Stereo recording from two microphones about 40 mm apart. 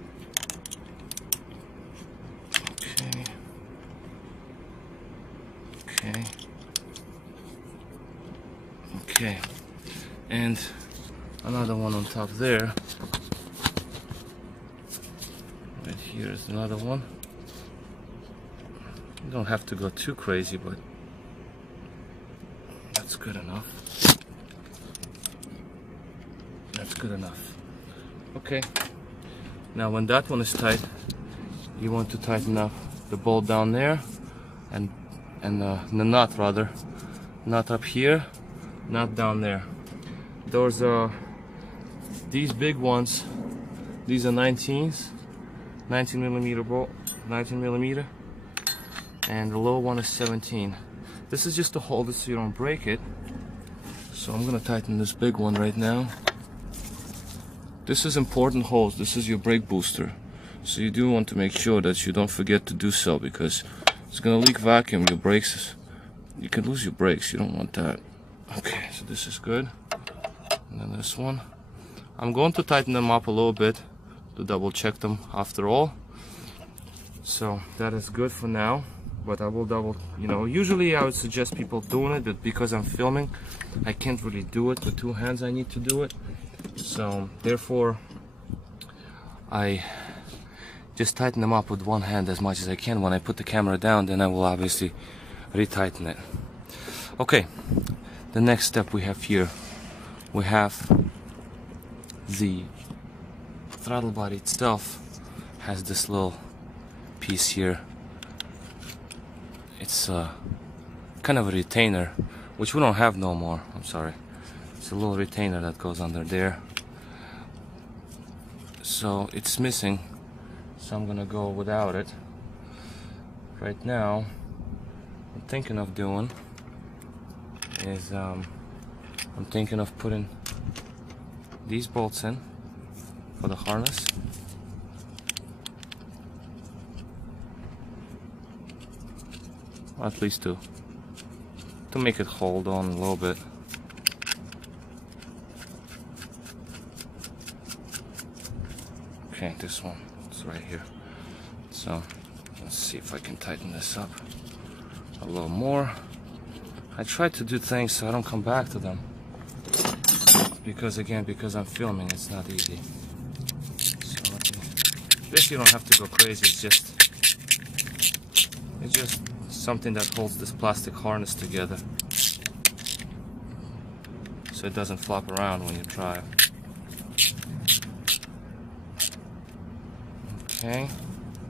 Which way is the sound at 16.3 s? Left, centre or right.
Right.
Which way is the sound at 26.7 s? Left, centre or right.
Right.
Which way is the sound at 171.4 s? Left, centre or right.
Centre.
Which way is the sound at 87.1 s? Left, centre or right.
Centre.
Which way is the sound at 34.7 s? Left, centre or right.
Centre.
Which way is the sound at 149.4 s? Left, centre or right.
Right.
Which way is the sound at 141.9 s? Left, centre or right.
Right.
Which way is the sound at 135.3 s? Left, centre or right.
Centre.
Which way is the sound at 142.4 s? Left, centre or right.
Centre.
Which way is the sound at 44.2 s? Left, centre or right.
Right.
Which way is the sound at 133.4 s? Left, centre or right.
Centre.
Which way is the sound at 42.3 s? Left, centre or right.
Right.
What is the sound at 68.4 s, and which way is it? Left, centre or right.
Speech, centre.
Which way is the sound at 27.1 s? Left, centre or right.
Right.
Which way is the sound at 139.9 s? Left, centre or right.
Right.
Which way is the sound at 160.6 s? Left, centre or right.
Centre.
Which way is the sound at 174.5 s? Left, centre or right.
Centre.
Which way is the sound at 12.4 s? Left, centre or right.
Right.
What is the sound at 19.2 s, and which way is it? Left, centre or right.
Speech, right.